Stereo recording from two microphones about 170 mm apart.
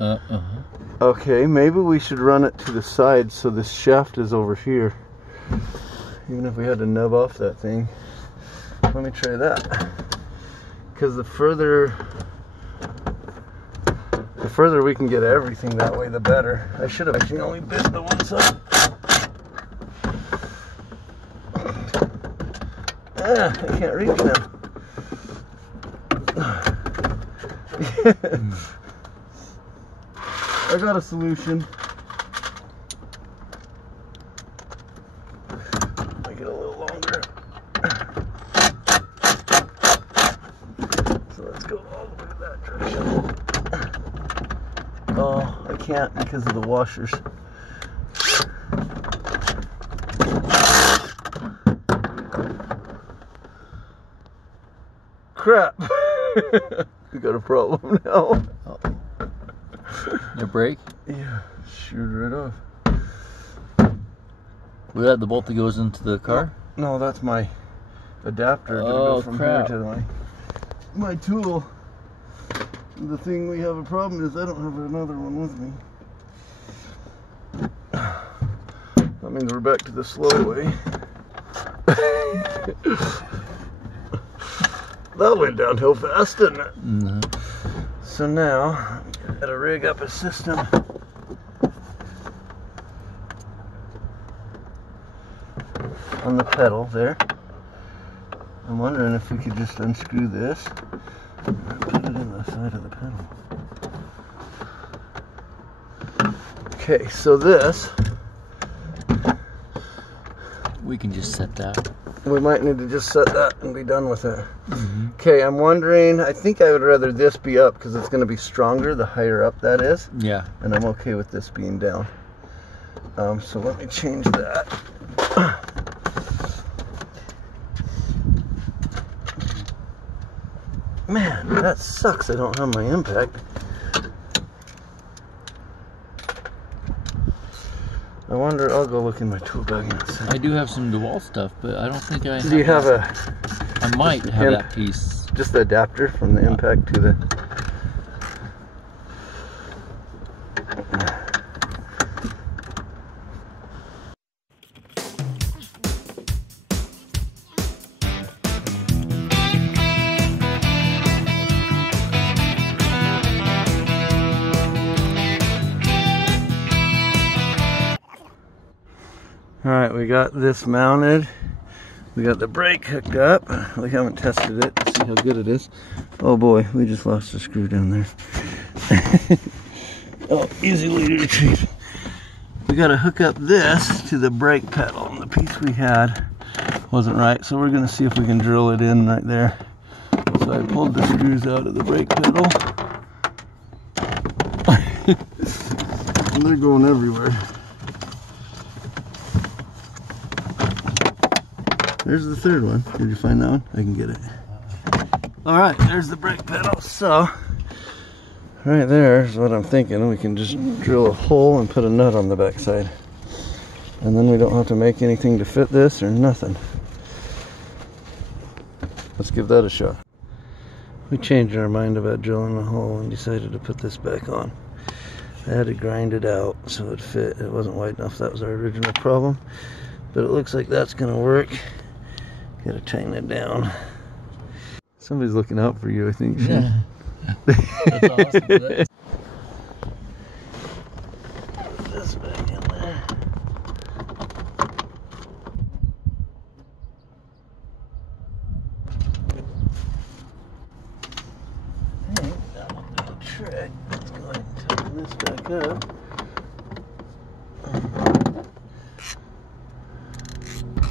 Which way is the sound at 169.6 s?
10° right (ahead or behind).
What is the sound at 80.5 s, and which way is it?
Speech, 10° right (ahead or behind).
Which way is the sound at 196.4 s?
35° left (ahead or behind).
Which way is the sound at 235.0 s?
5° left (ahead or behind).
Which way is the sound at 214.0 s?
30° right (ahead or behind).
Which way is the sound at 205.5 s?
30° left (ahead or behind).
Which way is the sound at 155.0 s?
Centre (ahead or behind).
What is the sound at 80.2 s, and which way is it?
Speech, centre (ahead or behind).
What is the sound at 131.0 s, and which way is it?
Speech, 25° right (ahead or behind).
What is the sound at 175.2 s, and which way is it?
Speech, 40° right (ahead or behind).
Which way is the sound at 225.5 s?
5° left (ahead or behind).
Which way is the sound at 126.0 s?
10° right (ahead or behind).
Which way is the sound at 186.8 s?
35° right (ahead or behind).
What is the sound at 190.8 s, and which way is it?
Speech, 20° right (ahead or behind).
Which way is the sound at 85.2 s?
5° right (ahead or behind).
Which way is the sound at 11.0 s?
10° left (ahead or behind).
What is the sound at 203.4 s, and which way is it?
Speech, 30° left (ahead or behind).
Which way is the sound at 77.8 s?
15° right (ahead or behind).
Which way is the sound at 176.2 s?
10° left (ahead or behind).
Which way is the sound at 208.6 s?
5° right (ahead or behind).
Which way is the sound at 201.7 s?
55° left (ahead or behind).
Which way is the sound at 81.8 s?
5° right (ahead or behind).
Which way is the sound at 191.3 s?
35° right (ahead or behind).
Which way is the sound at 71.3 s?
5° right (ahead or behind).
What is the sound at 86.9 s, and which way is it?
Speech, 35° right (ahead or behind).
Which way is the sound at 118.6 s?
15° right (ahead or behind).